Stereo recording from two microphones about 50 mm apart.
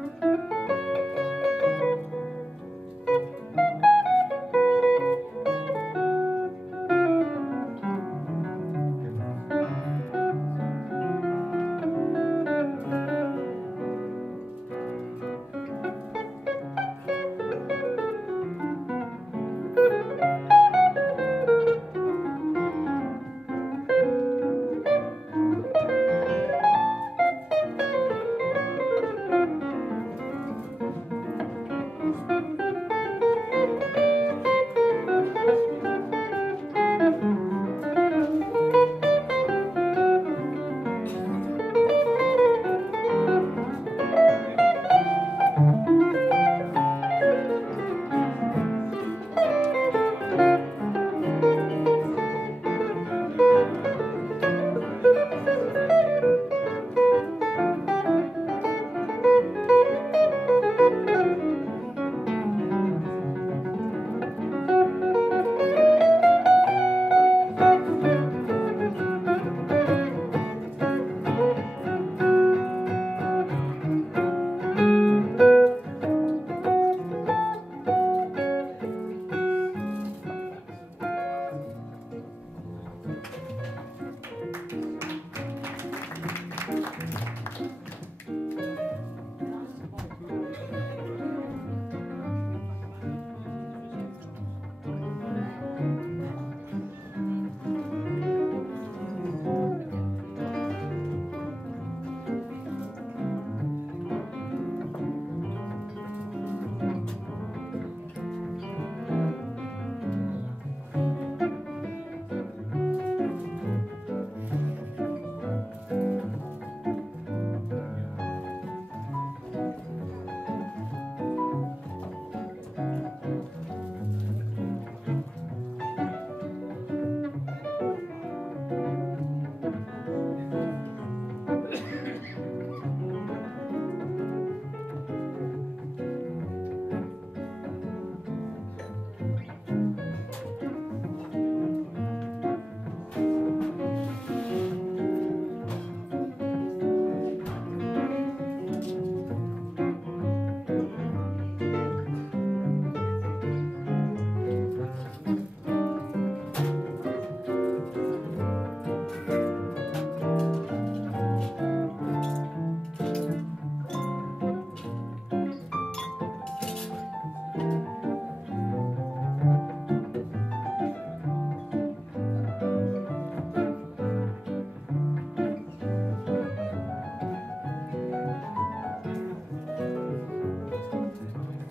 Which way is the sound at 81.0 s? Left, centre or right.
Centre.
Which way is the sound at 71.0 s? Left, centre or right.
Centre.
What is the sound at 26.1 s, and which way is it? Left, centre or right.
Music, centre.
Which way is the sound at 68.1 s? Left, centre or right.
Centre.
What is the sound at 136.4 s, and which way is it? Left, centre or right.
Music, centre.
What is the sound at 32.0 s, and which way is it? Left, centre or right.
Music, centre.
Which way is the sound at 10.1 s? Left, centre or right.
Centre.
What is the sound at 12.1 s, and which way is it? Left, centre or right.
Music, centre.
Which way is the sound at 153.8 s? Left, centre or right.
Centre.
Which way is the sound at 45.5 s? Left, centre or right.
Centre.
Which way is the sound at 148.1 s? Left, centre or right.
Left.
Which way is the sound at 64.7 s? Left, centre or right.
Centre.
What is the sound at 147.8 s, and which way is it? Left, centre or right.
Music, centre.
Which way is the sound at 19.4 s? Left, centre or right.
Centre.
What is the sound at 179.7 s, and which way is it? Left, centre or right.
Music, centre.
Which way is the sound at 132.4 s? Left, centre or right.
Centre.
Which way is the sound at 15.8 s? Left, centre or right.
Centre.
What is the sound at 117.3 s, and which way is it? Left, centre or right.
Music, centre.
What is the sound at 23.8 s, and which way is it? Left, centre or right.
Music, centre.